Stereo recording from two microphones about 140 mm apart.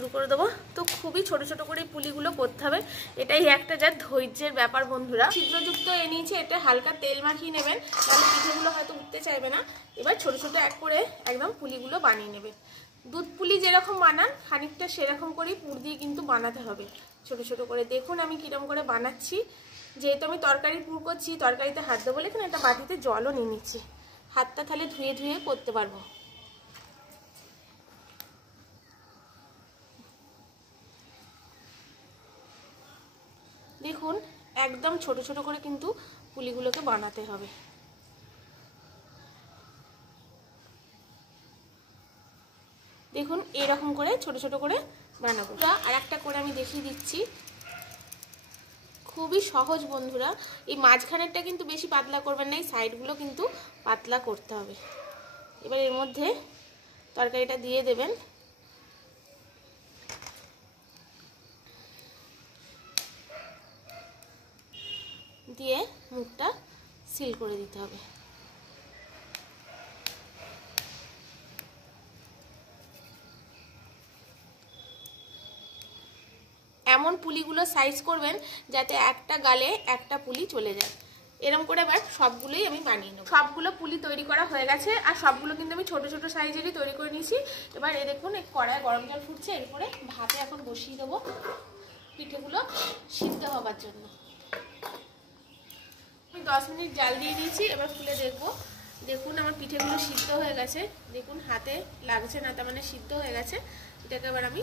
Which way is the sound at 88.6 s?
30° right (ahead or behind).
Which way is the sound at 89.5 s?
45° right (ahead or behind).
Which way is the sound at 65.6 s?
40° right (ahead or behind).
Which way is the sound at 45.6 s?
35° right (ahead or behind).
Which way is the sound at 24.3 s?
40° right (ahead or behind).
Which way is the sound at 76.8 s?
35° right (ahead or behind).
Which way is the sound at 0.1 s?
15° right (ahead or behind).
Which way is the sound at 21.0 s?
30° right (ahead or behind).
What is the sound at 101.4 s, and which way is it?
A woman's voice, 90° right.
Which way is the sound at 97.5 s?
65° right (ahead or behind).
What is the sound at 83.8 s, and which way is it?
A woman's voice, 20° right (ahead or behind).